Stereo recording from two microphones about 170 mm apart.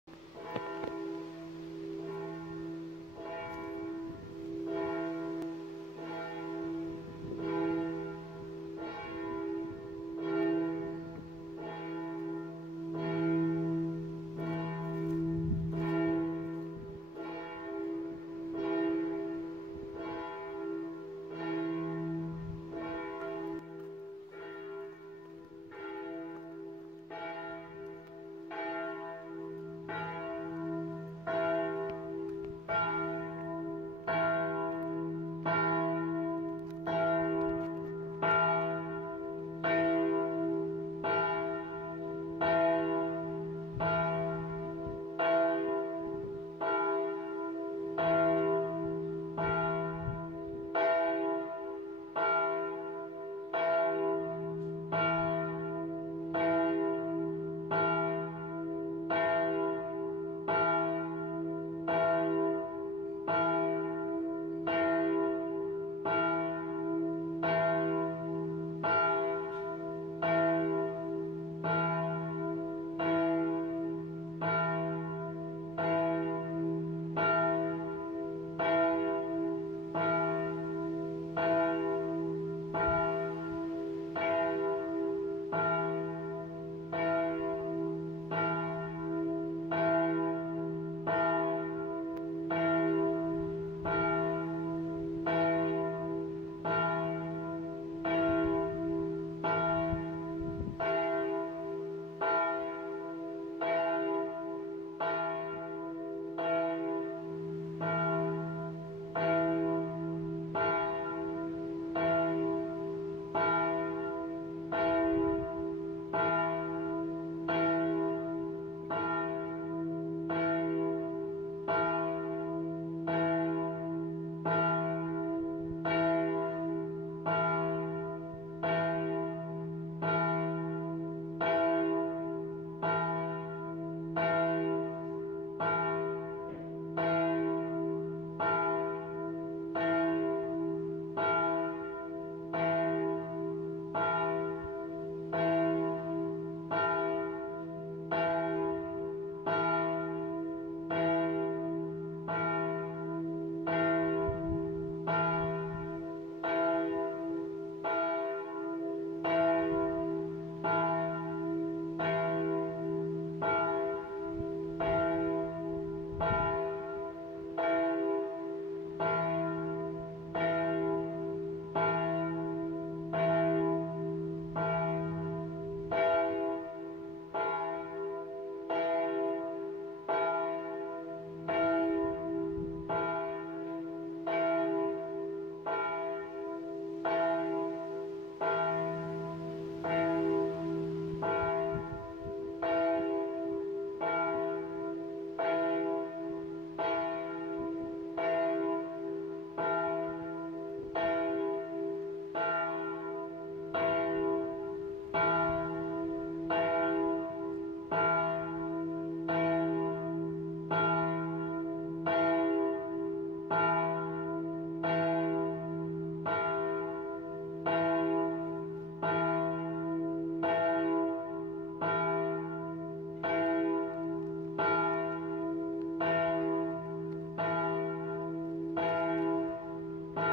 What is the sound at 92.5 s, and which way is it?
Church bell, 30° right (ahead or behind).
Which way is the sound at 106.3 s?
35° right (ahead or behind).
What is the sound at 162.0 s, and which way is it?
Church bell, 30° right (ahead or behind).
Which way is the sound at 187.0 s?
30° right (ahead or behind).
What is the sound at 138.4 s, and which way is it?
Church bell, 30° right (ahead or behind).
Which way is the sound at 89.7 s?
30° right (ahead or behind).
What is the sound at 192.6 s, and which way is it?
Church bell, 30° right (ahead or behind).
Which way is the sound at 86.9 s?
30° right (ahead or behind).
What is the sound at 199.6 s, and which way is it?
Church bell, 35° right (ahead or behind).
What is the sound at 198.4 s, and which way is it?
Church bell, 50° right (ahead or behind).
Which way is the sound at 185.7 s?
40° right (ahead or behind).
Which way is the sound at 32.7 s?
35° right (ahead or behind).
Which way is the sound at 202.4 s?
30° right (ahead or behind).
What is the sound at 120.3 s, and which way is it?
Church bell, 30° right (ahead or behind).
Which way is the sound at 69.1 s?
35° right (ahead or behind).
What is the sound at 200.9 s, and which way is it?
Church bell, 35° right (ahead or behind).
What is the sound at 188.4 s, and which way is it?
Church bell, 35° right (ahead or behind).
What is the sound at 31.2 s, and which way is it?
Church bell, 20° right (ahead or behind).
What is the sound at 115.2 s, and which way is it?
Music, 30° right (ahead or behind).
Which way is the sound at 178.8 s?
35° right (ahead or behind).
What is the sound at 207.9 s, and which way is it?
Church bell, 35° right (ahead or behind).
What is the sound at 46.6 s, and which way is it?
Church bell, 30° right (ahead or behind).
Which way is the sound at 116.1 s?
30° right (ahead or behind).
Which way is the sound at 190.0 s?
35° right (ahead or behind).